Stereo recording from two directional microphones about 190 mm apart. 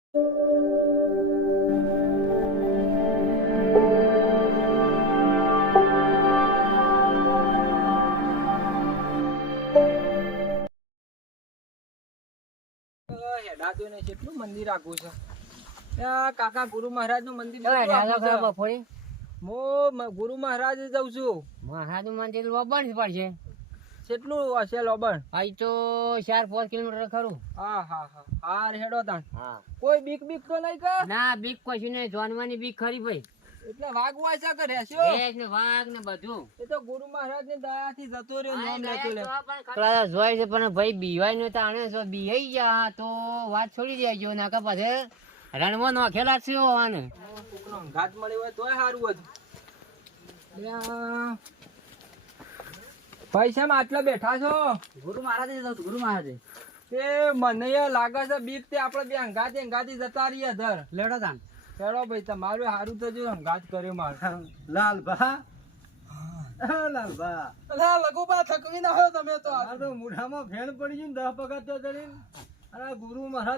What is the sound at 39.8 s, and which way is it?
Speech, 35° right (ahead or behind).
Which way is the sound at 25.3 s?
60° right (ahead or behind).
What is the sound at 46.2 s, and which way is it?
Speech, 35° right (ahead or behind).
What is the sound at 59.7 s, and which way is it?
Speech, 30° right (ahead or behind).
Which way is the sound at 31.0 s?
15° right (ahead or behind).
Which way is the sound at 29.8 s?
50° right (ahead or behind).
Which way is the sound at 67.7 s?
20° right (ahead or behind).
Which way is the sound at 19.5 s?
25° right (ahead or behind).